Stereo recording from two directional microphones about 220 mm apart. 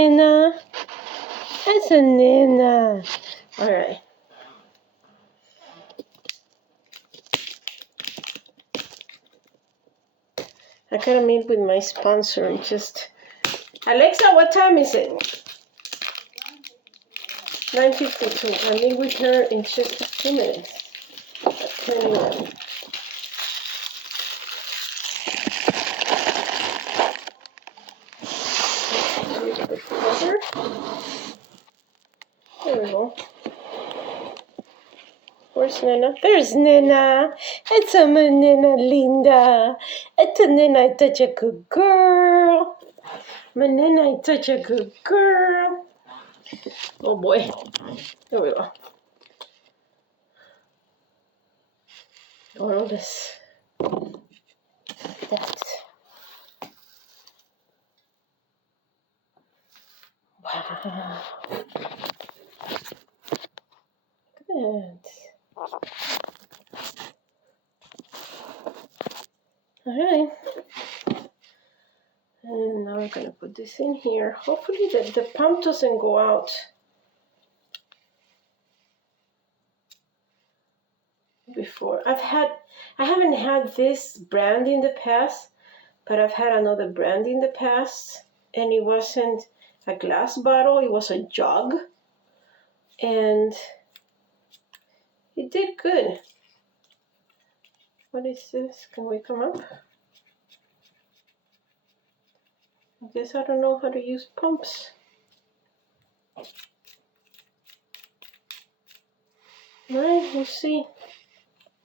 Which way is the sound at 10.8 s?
45° left (ahead or behind).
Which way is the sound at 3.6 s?
50° left (ahead or behind).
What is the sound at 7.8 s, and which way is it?
Typing, 40° left (ahead or behind).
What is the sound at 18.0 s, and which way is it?
Speech, 35° left (ahead or behind).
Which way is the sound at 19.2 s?
45° left (ahead or behind).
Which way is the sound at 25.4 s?
10° right (ahead or behind).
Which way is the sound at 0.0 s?
30° left (ahead or behind).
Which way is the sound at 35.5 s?
25° left (ahead or behind).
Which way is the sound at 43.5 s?
55° left (ahead or behind).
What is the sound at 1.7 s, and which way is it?
Speech, 30° left (ahead or behind).